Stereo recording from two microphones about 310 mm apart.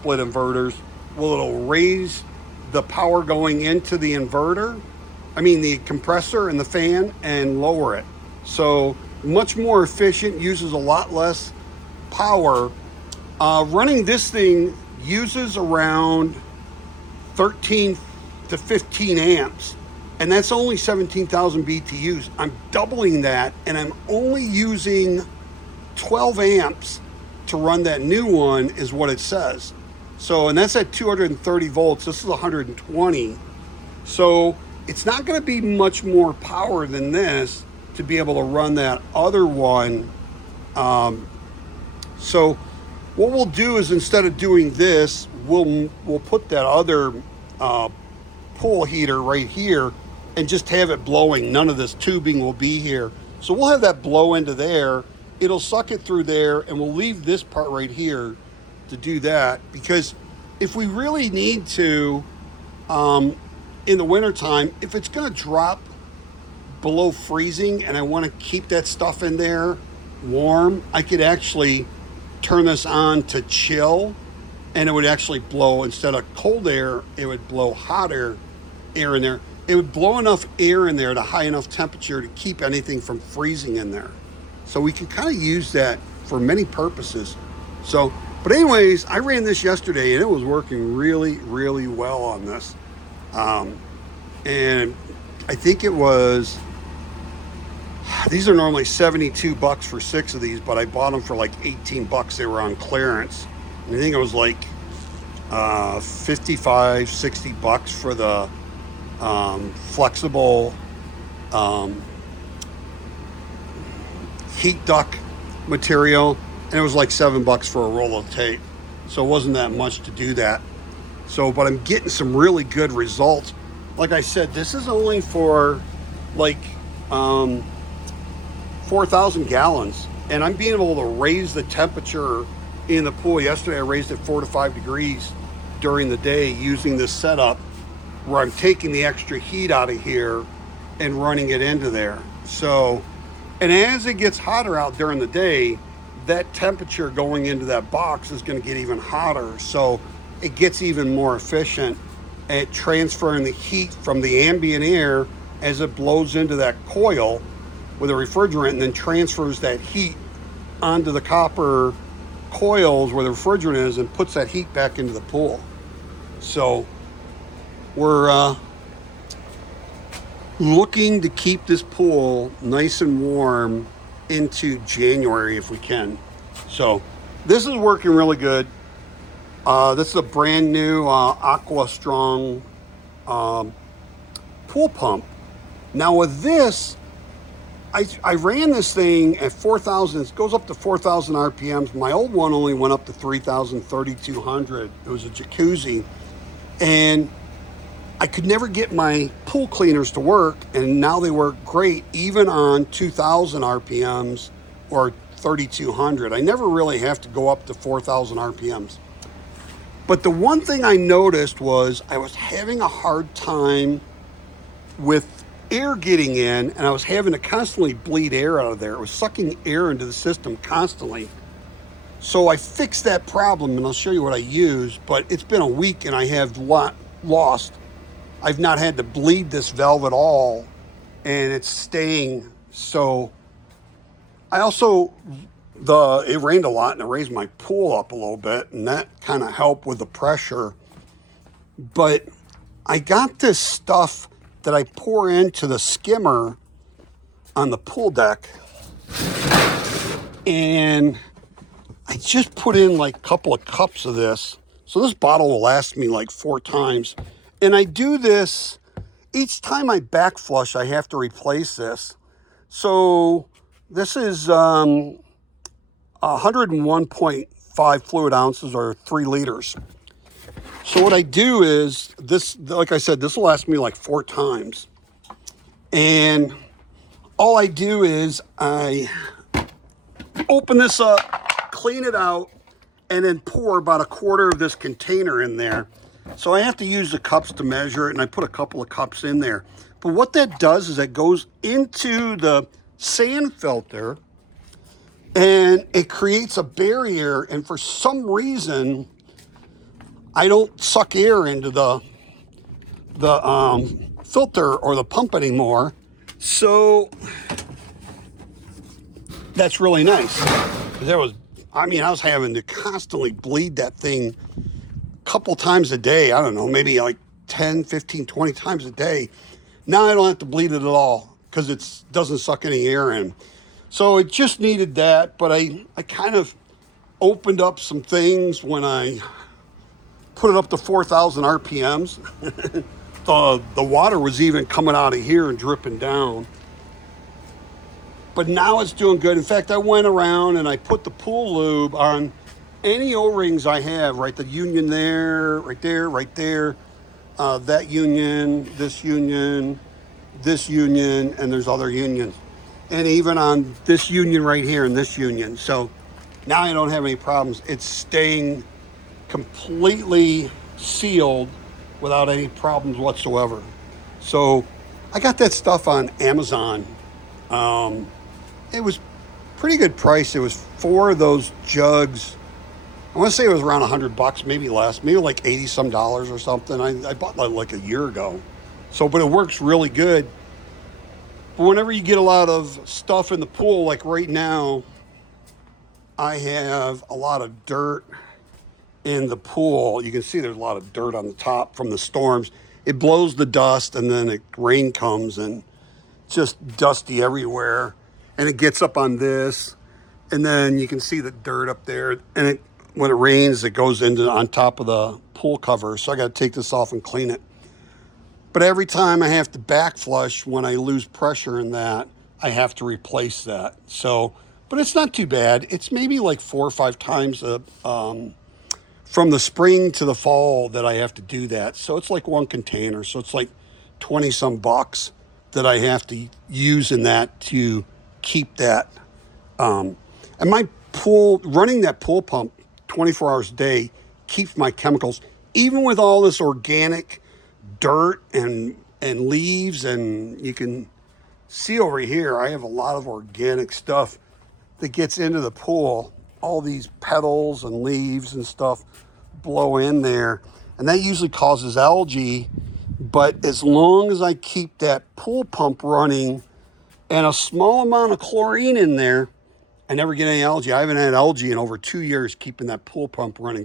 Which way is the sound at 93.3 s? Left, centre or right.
Centre.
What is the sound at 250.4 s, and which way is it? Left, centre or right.
A woman's voice, centre.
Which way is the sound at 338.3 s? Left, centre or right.
Centre.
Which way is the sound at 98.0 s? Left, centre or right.
Centre.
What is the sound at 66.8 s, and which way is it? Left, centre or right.
Speech, centre.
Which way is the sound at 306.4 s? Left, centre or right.
Right.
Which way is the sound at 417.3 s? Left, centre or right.
Centre.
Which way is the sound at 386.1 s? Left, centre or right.
Centre.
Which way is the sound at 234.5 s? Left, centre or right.
Centre.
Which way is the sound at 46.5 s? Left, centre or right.
Centre.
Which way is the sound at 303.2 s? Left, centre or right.
Centre.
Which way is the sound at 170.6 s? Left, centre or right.
Centre.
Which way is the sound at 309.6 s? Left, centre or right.
Right.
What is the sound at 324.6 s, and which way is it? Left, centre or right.
Speech, centre.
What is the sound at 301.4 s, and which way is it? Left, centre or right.
Speech, centre.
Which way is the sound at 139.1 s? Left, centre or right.
Centre.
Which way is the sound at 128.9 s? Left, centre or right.
Centre.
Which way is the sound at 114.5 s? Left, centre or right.
Centre.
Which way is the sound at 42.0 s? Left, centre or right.
Centre.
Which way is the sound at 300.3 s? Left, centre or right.
Centre.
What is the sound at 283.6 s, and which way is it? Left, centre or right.
Speech, centre.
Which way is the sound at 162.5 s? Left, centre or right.
Centre.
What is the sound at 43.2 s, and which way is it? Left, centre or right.
Speech, centre.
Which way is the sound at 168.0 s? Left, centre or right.
Centre.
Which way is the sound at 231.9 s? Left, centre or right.
Centre.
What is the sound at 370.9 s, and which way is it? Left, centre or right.
Speech, centre.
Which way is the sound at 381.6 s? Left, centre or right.
Centre.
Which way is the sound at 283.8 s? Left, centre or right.
Centre.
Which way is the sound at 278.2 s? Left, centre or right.
Centre.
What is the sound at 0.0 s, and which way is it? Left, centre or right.
Speech, centre.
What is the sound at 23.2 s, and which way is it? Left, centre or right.
Speech, centre.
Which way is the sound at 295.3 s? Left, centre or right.
Centre.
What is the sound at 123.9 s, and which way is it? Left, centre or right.
Speech, right.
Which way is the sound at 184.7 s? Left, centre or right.
Centre.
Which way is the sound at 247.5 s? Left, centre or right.
Centre.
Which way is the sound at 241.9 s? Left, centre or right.
Centre.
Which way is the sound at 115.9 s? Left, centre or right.
Centre.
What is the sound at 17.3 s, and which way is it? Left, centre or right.
Speech, centre.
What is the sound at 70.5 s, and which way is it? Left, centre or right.
Speech, centre.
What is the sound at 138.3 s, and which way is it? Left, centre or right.
Speech, centre.